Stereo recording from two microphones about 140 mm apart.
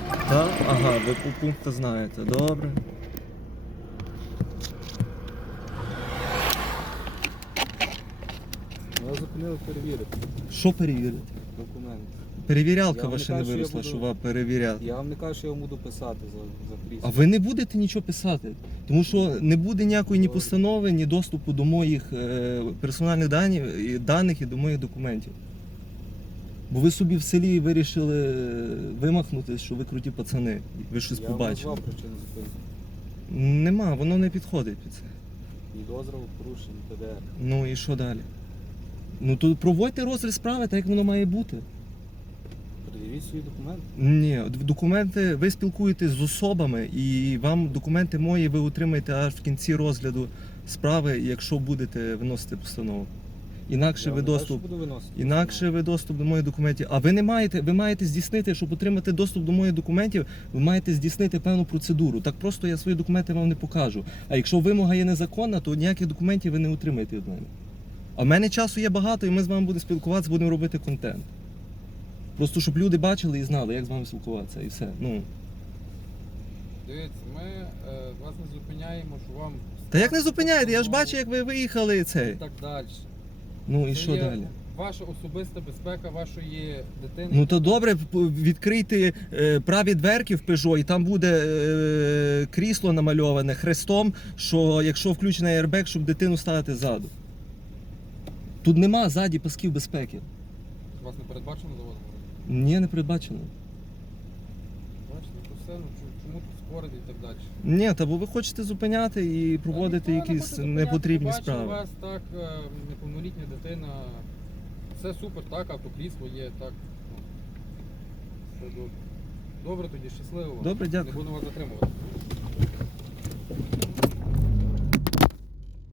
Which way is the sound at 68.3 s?
Centre (ahead or behind).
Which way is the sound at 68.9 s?
90° left.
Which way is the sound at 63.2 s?
90° left.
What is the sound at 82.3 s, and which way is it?
Speech, centre (ahead or behind).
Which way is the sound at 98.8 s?
90° left.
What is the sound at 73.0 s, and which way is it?
Speech, 90° left.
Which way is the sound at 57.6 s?
90° left.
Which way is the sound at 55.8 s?
Centre (ahead or behind).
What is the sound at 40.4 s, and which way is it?
Speech, 90° left.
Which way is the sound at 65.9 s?
90° left.